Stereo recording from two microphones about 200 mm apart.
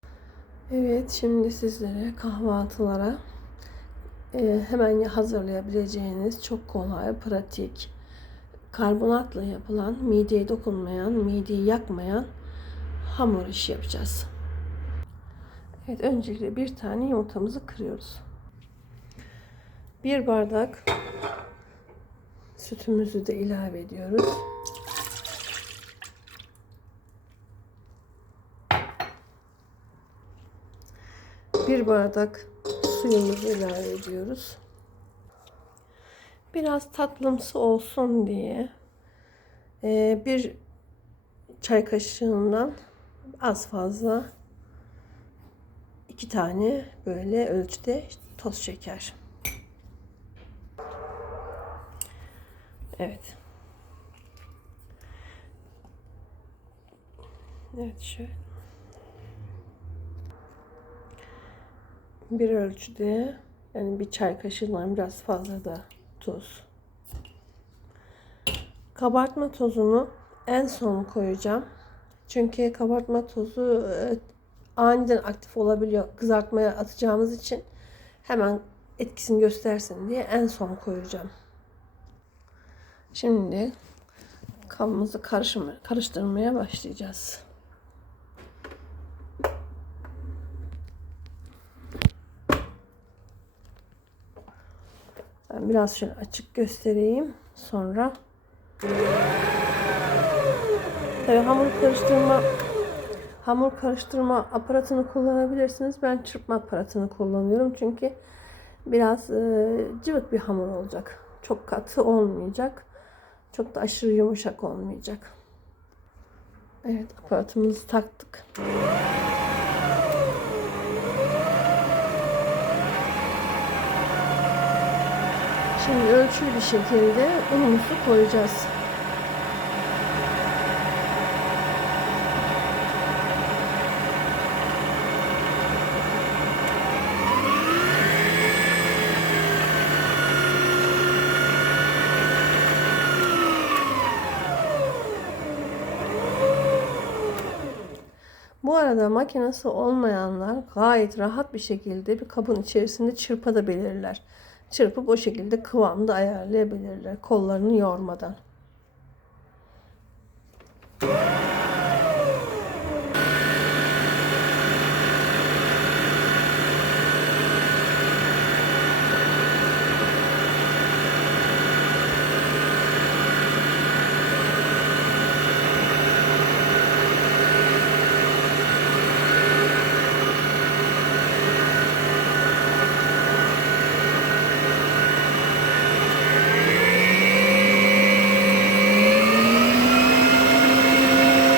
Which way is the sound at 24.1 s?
10° left (ahead or behind).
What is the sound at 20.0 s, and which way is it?
A woman's voice, 5° left (ahead or behind).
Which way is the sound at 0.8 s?
15° left (ahead or behind).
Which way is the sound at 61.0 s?
5° left (ahead or behind).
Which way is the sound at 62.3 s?
5° left (ahead or behind).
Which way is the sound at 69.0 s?
5° left (ahead or behind).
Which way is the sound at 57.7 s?
5° left (ahead or behind).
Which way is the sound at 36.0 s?
Centre (ahead or behind).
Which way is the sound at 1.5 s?
10° right (ahead or behind).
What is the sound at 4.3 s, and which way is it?
A woman's voice, 15° left (ahead or behind).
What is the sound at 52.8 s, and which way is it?
Speech, 5° left (ahead or behind).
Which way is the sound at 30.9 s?
10° left (ahead or behind).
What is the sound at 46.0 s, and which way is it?
A woman's voice, 10° left (ahead or behind).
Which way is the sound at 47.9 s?
10° left (ahead or behind).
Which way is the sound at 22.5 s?
10° left (ahead or behind).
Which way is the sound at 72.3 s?
5° left (ahead or behind).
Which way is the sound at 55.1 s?
10° left (ahead or behind).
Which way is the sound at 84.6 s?
15° left (ahead or behind).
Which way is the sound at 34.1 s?
15° left (ahead or behind).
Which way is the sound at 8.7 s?
15° left (ahead or behind).